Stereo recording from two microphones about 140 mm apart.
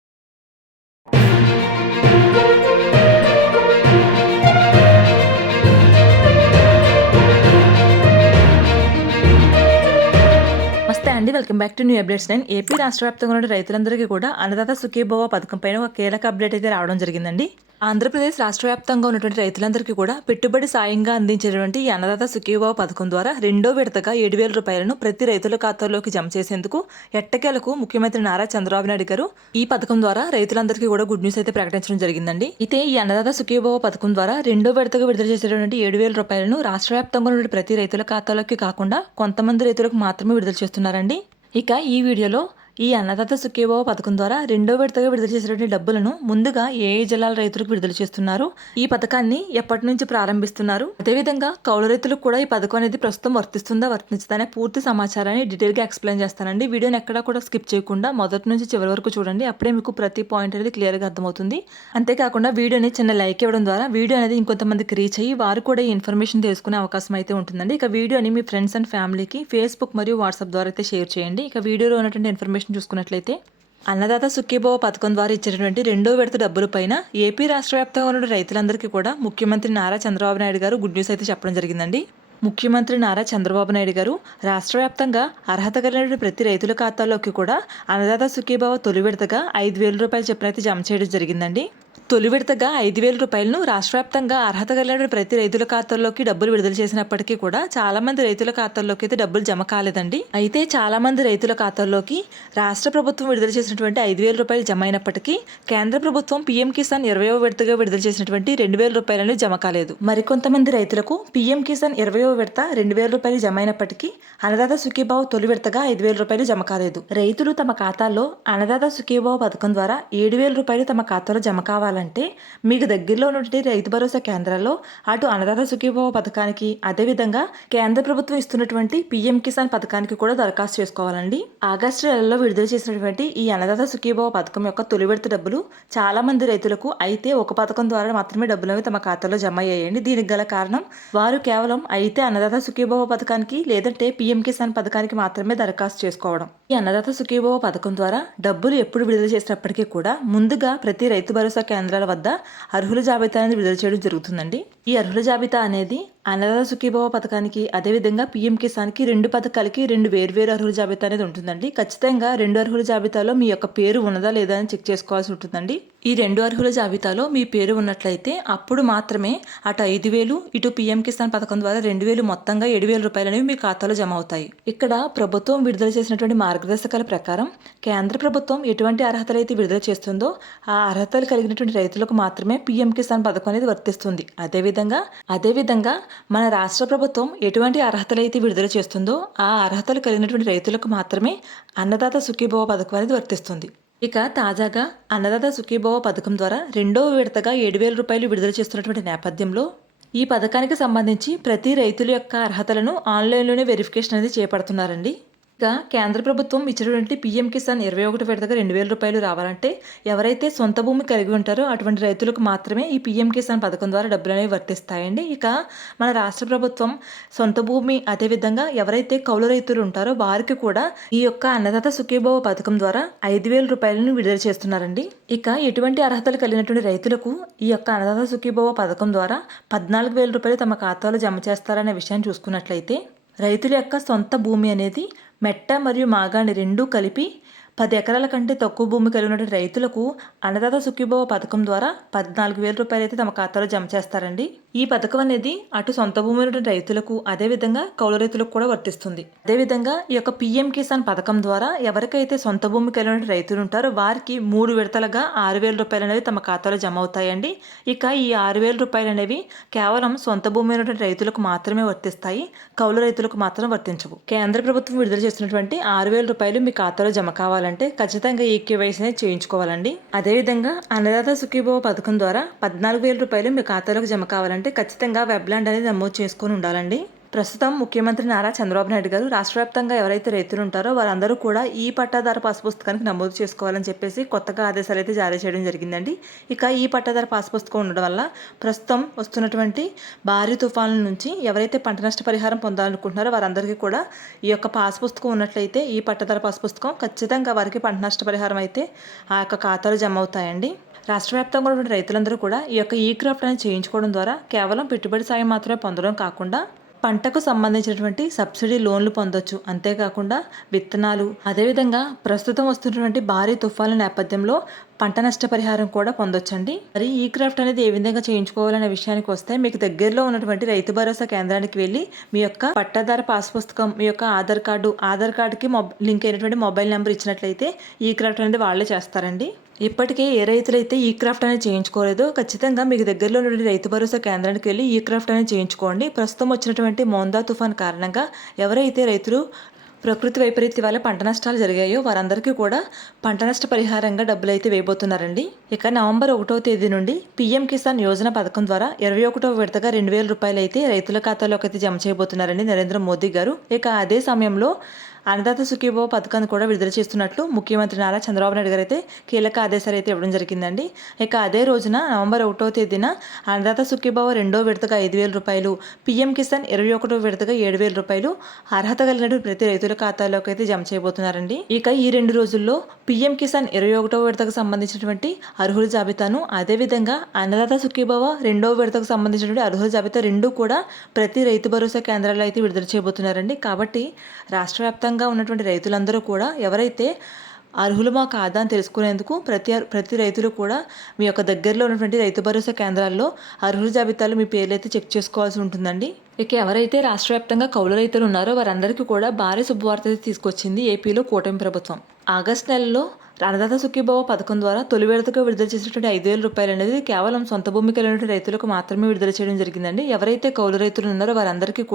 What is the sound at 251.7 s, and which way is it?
Speech, 25° right (ahead or behind).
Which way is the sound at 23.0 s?
25° right (ahead or behind).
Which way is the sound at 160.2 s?
25° right (ahead or behind).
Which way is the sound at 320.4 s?
20° right (ahead or behind).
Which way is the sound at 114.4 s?
25° right (ahead or behind).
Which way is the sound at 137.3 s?
25° right (ahead or behind).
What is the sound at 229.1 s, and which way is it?
A woman's voice, 25° right (ahead or behind).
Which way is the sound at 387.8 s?
30° right (ahead or behind).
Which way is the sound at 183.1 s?
25° right (ahead or behind).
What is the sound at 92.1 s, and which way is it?
Speech, 25° right (ahead or behind).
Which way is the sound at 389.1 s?
25° right (ahead or behind).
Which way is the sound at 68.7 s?
25° right (ahead or behind).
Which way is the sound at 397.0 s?
45° right (ahead or behind).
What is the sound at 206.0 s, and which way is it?
Speech, 25° right (ahead or behind).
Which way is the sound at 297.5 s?
20° right (ahead or behind).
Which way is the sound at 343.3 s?
30° right (ahead or behind).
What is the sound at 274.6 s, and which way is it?
A woman's voice, 20° right (ahead or behind).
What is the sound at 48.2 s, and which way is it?
Speech, 25° right (ahead or behind).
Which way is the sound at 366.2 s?
25° right (ahead or behind).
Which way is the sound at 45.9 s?
25° right (ahead or behind).